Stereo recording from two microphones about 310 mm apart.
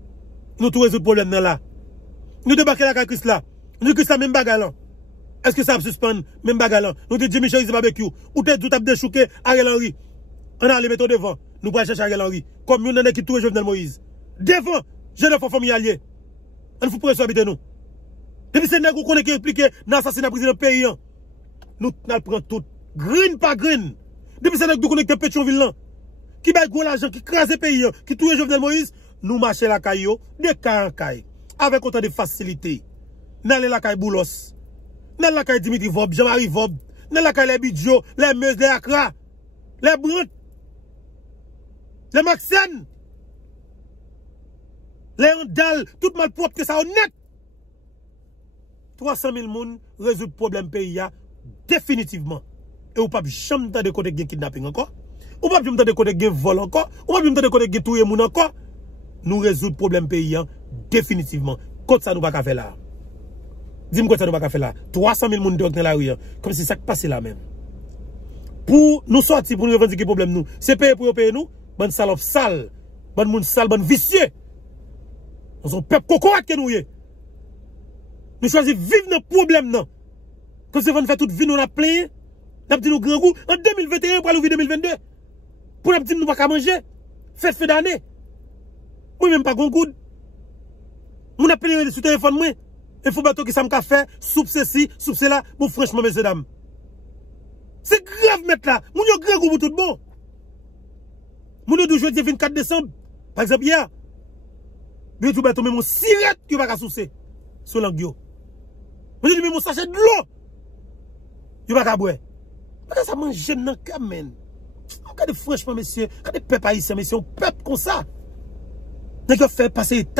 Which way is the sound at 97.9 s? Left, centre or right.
Centre.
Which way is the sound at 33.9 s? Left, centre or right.
Centre.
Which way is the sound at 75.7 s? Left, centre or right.
Centre.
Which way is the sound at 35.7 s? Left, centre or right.
Centre.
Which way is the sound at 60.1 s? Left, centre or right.
Centre.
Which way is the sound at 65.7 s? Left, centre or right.
Left.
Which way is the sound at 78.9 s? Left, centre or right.
Centre.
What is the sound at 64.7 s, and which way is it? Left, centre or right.
A man's voice, centre.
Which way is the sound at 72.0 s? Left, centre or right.
Centre.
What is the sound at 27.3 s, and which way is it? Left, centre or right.
A man's voice, centre.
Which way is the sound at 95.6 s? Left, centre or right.
Centre.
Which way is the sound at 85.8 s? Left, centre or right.
Centre.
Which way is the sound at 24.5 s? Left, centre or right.
Centre.